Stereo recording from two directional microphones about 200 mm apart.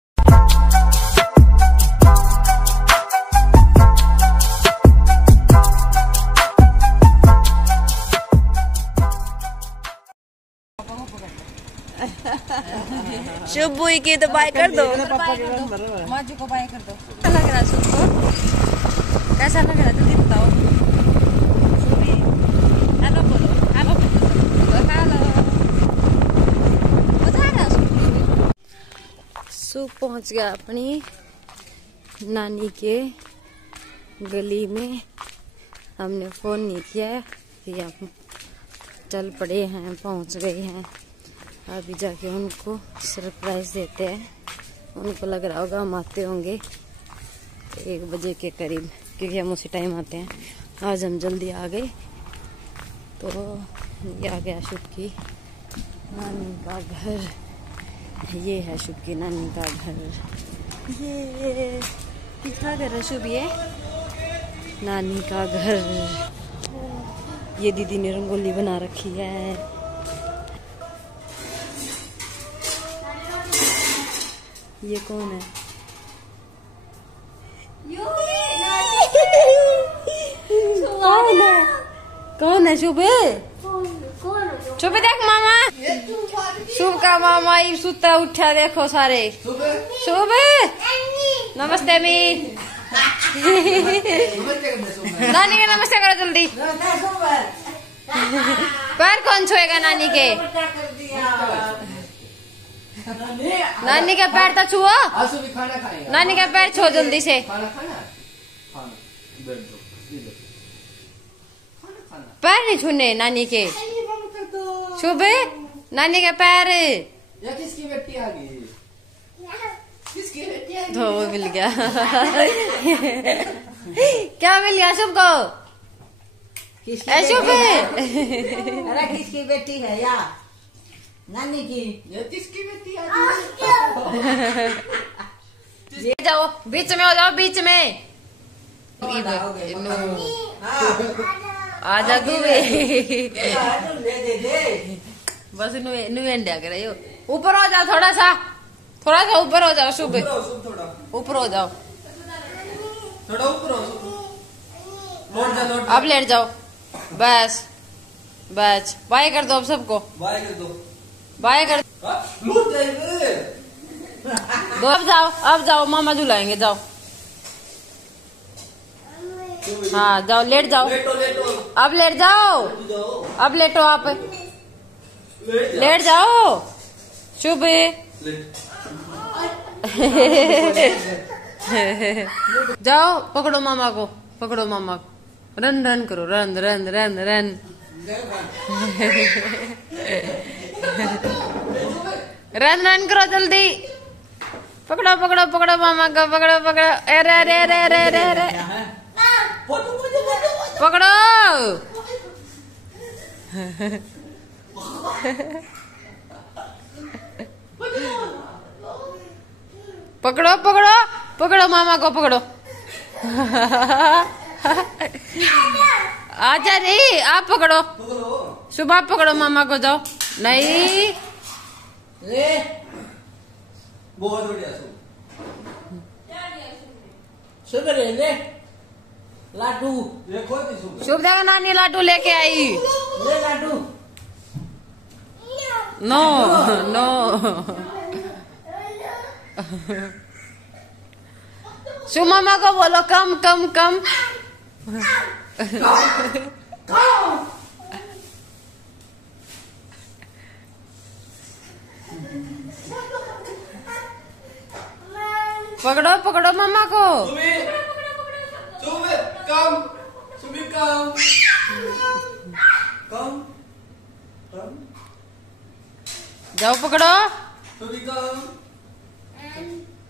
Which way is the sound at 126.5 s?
60° left (ahead or behind).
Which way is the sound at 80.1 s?
20° left (ahead or behind).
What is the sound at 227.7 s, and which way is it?
A man's voice, 25° right (ahead or behind).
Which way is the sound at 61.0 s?
10° right (ahead or behind).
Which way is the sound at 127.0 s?
5° right (ahead or behind).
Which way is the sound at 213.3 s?
10° left (ahead or behind).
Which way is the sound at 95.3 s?
5° left (ahead or behind).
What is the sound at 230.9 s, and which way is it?
A woman's voice, 15° right (ahead or behind).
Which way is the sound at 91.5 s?
Centre (ahead or behind).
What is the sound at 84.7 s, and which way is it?
A woman's voice, 5° left (ahead or behind).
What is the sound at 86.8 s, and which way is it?
Speech, 10° right (ahead or behind).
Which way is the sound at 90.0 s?
Centre (ahead or behind).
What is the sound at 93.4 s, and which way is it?
A woman's voice, centre (ahead or behind).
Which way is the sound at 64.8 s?
Centre (ahead or behind).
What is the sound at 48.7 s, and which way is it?
Speech, 5° left (ahead or behind).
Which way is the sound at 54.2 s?
5° right (ahead or behind).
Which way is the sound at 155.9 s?
Centre (ahead or behind).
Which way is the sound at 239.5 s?
Centre (ahead or behind).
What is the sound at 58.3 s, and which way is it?
Speech, 10° right (ahead or behind).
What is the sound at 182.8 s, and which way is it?
A woman's voice, 15° left (ahead or behind).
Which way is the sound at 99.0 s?
5° left (ahead or behind).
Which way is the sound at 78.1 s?
25° left (ahead or behind).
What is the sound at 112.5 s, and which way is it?
A woman's voice, 5° left (ahead or behind).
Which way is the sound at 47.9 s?
15° right (ahead or behind).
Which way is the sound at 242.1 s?
5° left (ahead or behind).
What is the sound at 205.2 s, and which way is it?
A man's voice, 5° left (ahead or behind).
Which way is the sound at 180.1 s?
5° left (ahead or behind).